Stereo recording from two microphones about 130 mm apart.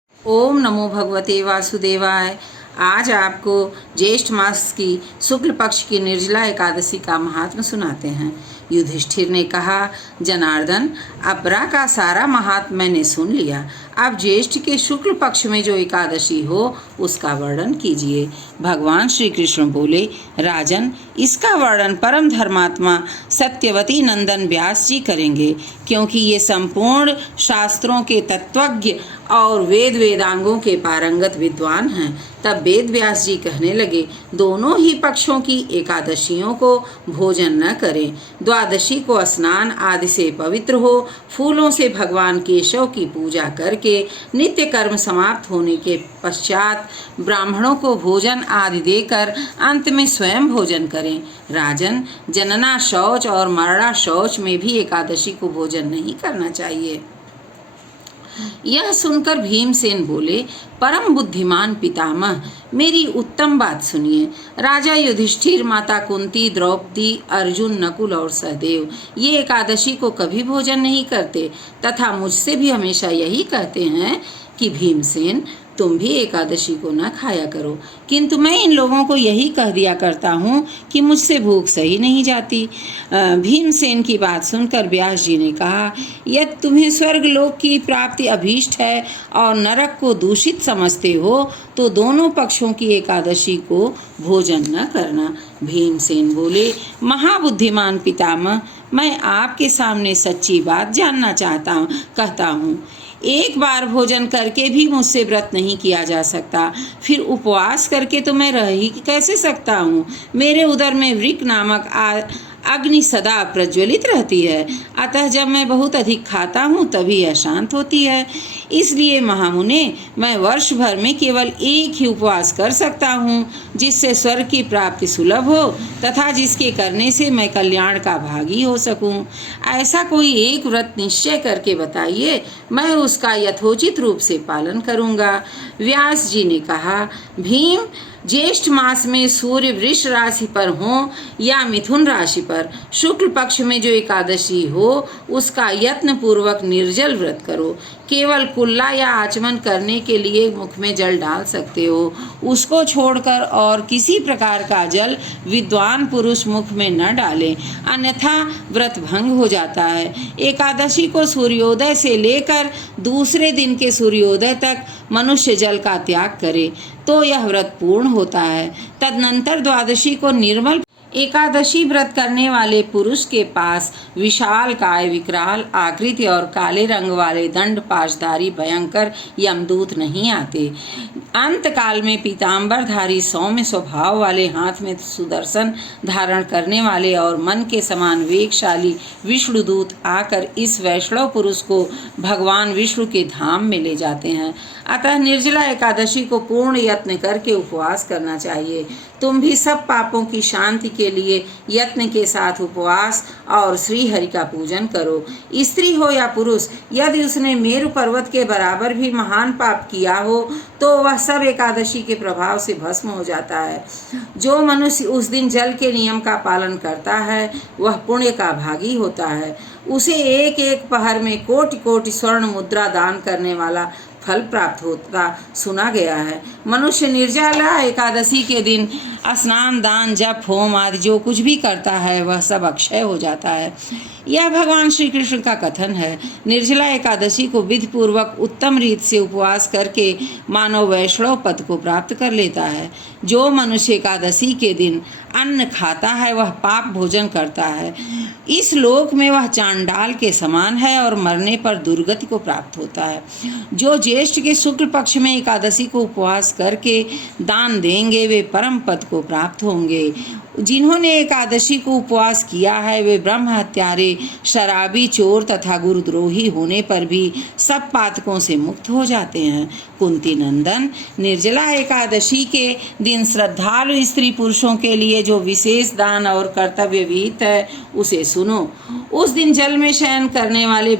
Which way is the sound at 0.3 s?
40° right (ahead or behind).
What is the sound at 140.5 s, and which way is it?
Speech, 35° right (ahead or behind).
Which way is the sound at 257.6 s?
75° right (ahead or behind).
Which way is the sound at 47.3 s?
40° right (ahead or behind).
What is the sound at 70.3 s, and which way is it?
A woman's voice, 40° right (ahead or behind).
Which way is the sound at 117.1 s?
60° right (ahead or behind).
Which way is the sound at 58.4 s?
40° right (ahead or behind).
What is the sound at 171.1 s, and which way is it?
A woman's voice, 40° right (ahead or behind).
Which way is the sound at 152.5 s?
60° right (ahead or behind).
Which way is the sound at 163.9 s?
75° right (ahead or behind).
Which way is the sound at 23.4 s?
60° right (ahead or behind).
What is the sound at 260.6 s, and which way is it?
A woman's voice, 90° right.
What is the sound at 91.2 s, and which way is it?
Speech, 80° right.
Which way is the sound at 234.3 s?
65° right (ahead or behind).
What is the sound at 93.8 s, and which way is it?
Speech, 65° right (ahead or behind).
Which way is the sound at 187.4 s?
45° right (ahead or behind).